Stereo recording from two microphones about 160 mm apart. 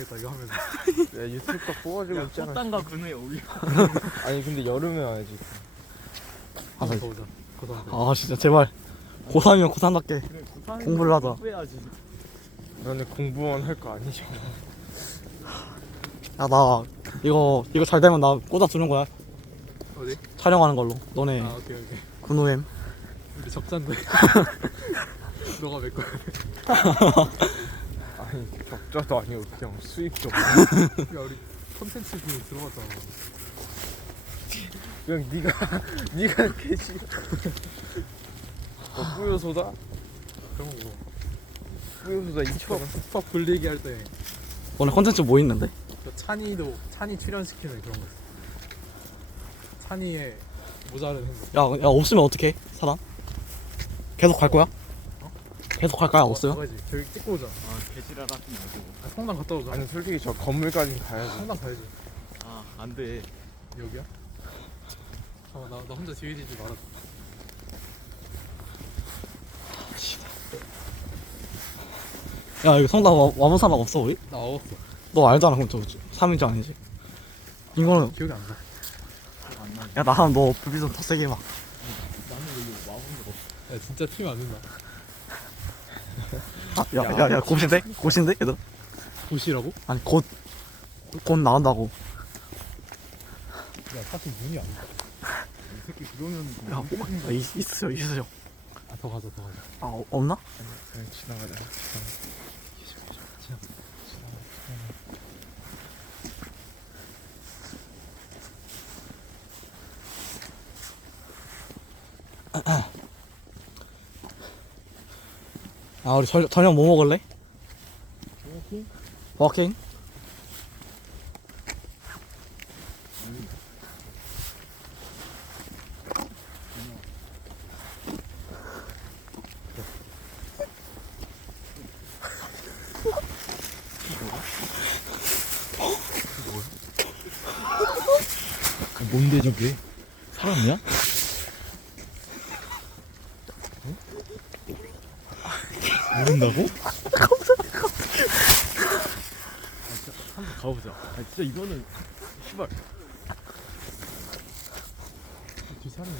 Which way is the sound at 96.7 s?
5° left (ahead or behind).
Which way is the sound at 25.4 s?
40° left (ahead or behind).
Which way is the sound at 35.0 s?
20° left (ahead or behind).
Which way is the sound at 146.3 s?
50° left (ahead or behind).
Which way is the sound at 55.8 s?
40° left (ahead or behind).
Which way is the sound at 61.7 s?
20° left (ahead or behind).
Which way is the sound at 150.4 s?
5° left (ahead or behind).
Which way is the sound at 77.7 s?
30° left (ahead or behind).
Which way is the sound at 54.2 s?
50° left (ahead or behind).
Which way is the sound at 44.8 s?
35° left (ahead or behind).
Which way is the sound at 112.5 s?
40° left (ahead or behind).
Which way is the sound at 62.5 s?
10° left (ahead or behind).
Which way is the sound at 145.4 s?
50° left (ahead or behind).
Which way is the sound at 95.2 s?
15° left (ahead or behind).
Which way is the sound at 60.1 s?
25° left (ahead or behind).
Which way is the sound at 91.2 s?
20° left (ahead or behind).